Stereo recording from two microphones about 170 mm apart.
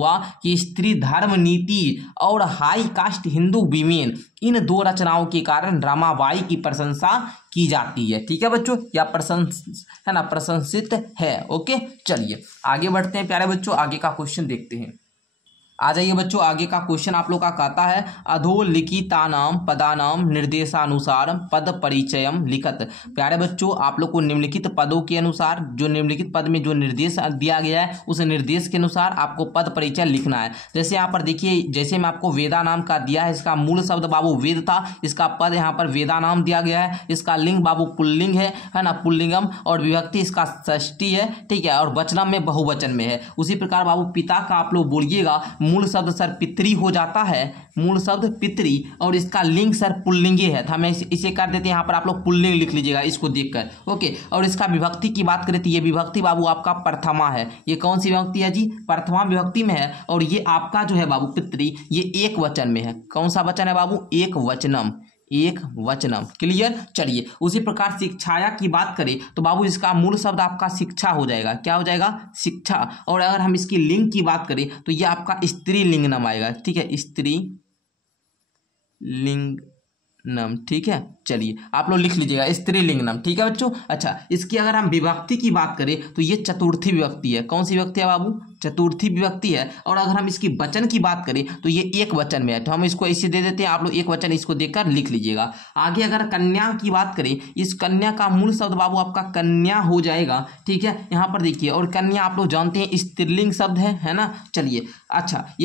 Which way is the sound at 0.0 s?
35° left (ahead or behind).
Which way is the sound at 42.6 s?
45° left (ahead or behind).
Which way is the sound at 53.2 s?
55° left (ahead or behind).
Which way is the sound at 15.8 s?
25° left (ahead or behind).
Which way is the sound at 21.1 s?
40° left (ahead or behind).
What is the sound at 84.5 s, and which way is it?
Speech, 55° left (ahead or behind).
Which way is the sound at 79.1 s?
55° left (ahead or behind).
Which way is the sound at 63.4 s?
45° left (ahead or behind).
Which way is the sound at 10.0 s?
30° left (ahead or behind).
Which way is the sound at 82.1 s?
25° left (ahead or behind).